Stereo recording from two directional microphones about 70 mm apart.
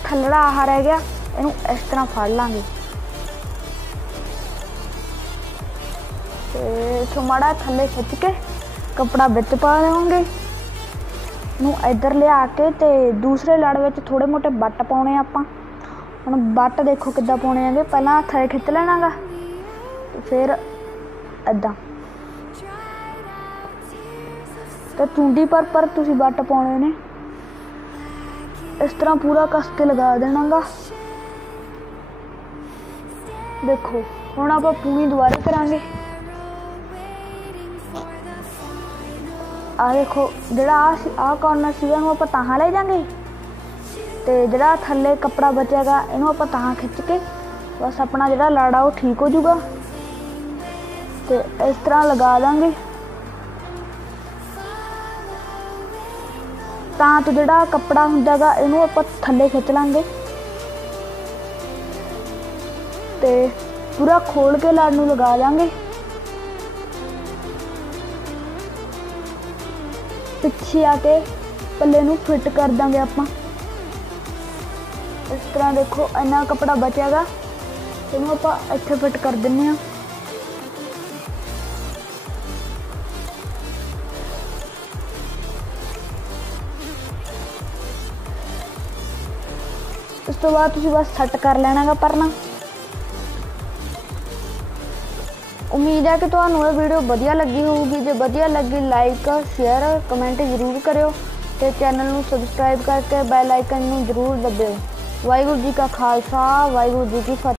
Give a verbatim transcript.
थल्लड़ा आह रह गया, इनू इस तरह फड़ लांगे ते इथों माड़ा थल्ले खिच के कपड़ा विच पा देवांगे। नू इधर लिया के ते दूसरे लड़ विच थोड़े मोटे बट पाउणे आपां। हुण बट देखो किद्दां पाउणे आगे, पहलां थल्ले खिच लेना गा फिर इदां तो चुंडी पर पर तुसीं बट पाउणे ने। इस तरह पूरा कस के लगा देना गा। देखो हुण आपां पूरी दोबारा करांगे। आ देखो जिहड़ा आ कॉर्नर सीगा इहनूं आपां ताहां ले जांगे ते जिहड़ा थल्ले कपड़ा बचेगा इहनूं आपां ताहां खिच के बस अपना जिहड़ा लाड़ा वो ठीक हो जाऊगा। ते इस तरह लगा देंगे। तां तो जिहड़ा कपड़ा हुंदा गा इहनूं आपां थल्ले खिच लांगे ते पूरा खोल के लड़ नूं लगा देंगे। पिछे आके पल्ले नूं फिट कर देंगे आपां। इस तरह देखो इन्ना कपड़ा बचेगा इहनूं आपां इत्थे फिट कर दिन्ने आ। उस तो बाद तुसीं बस सैट कर लेना गा परना। उम्मीद है कि तुहानूं ये वीडियो वधिया लगी होगी। जे वधिया लगी लाइक शेयर कमेंट जरूर करियो ते चैनल नूं सबसक्राइब करके बैल आइकन नूं जरूर दबियो। वाहिगुरू जी का खालसा वाहिगुरू जी की फतेह।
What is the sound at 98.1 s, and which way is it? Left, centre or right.
Speech, centre.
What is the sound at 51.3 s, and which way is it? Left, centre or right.
Speech, centre.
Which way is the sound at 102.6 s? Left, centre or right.
Centre.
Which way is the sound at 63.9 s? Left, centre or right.
Centre.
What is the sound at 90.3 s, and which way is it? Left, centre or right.
Speech, centre.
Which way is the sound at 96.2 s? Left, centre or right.
Centre.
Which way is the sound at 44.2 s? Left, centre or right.
Centre.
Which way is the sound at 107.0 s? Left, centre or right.
Centre.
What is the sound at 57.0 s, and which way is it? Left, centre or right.
Speech, centre.